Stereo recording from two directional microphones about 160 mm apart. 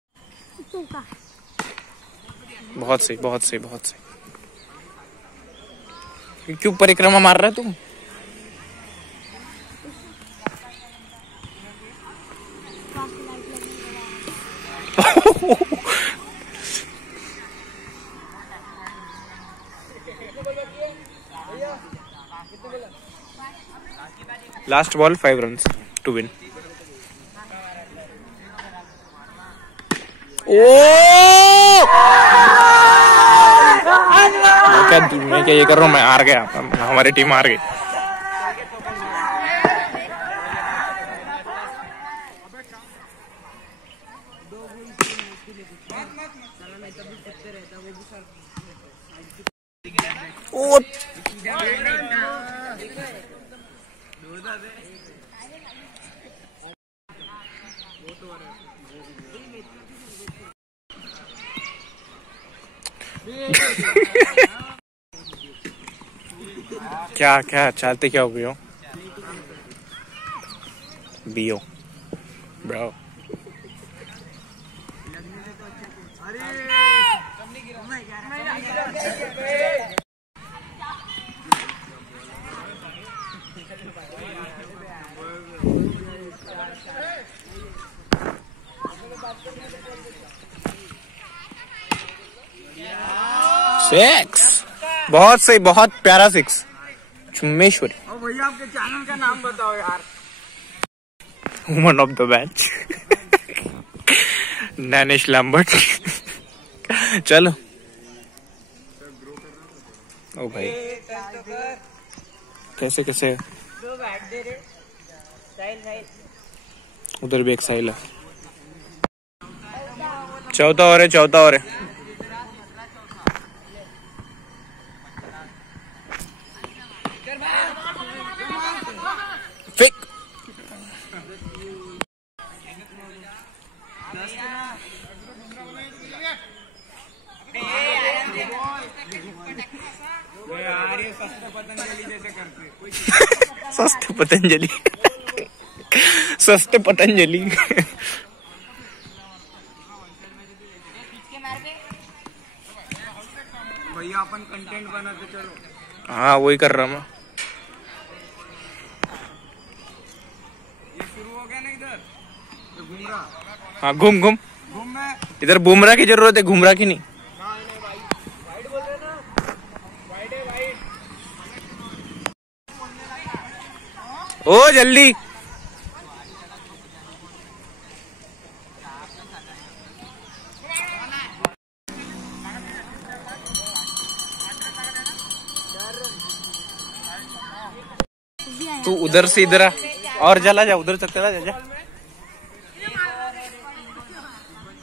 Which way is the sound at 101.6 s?
10° left (ahead or behind).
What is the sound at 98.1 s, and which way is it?
A man's voice, 5° left (ahead or behind).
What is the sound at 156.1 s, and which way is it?
Speech, 5° left (ahead or behind).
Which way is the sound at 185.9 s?
10° right (ahead or behind).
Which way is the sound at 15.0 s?
Centre (ahead or behind).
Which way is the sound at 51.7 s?
40° left (ahead or behind).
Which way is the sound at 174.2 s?
20° left (ahead or behind).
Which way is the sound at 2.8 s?
20° left (ahead or behind).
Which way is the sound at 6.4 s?
15° left (ahead or behind).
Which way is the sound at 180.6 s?
60° left (ahead or behind).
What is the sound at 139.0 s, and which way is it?
Chatter, 90° left.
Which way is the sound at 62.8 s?
15° left (ahead or behind).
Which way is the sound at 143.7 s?
15° left (ahead or behind).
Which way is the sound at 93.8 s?
35° left (ahead or behind).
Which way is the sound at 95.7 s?
30° left (ahead or behind).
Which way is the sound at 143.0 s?
20° left (ahead or behind).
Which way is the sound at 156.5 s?
20° left (ahead or behind).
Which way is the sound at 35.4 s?
35° left (ahead or behind).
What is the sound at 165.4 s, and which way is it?
Speech, 15° left (ahead or behind).